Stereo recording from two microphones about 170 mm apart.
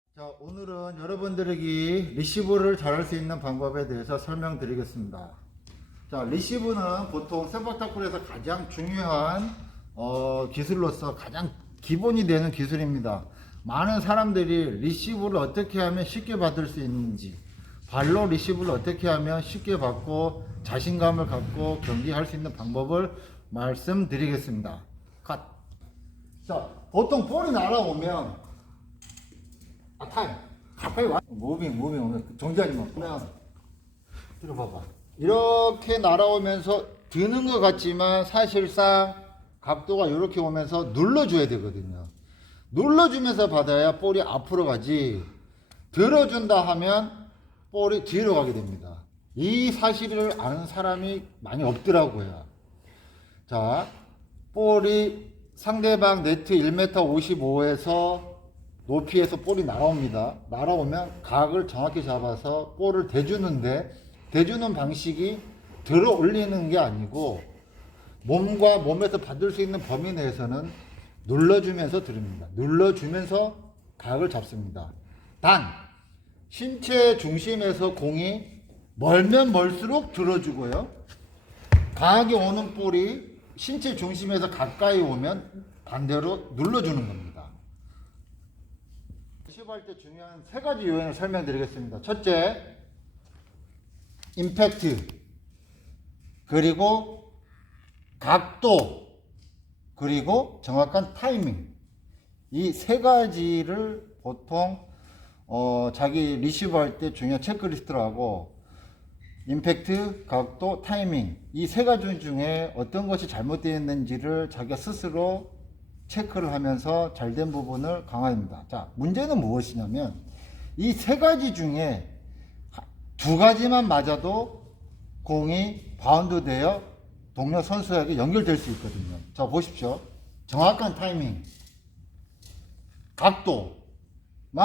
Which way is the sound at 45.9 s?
25° left (ahead or behind).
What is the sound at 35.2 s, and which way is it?
A man's voice, 20° left (ahead or behind).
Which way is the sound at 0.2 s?
15° left (ahead or behind).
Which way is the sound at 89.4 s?
10° left (ahead or behind).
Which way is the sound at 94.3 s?
15° left (ahead or behind).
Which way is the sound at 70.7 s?
5° left (ahead or behind).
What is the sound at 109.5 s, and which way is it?
Speech, 15° left (ahead or behind).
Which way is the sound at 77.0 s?
40° left (ahead or behind).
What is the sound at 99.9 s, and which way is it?
Speech, 20° left (ahead or behind).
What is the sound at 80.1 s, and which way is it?
Speech, 15° left (ahead or behind).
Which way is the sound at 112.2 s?
15° left (ahead or behind).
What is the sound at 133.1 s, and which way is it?
A man's voice, 15° left (ahead or behind).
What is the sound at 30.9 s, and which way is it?
A man's voice, 15° left (ahead or behind).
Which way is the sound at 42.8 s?
25° left (ahead or behind).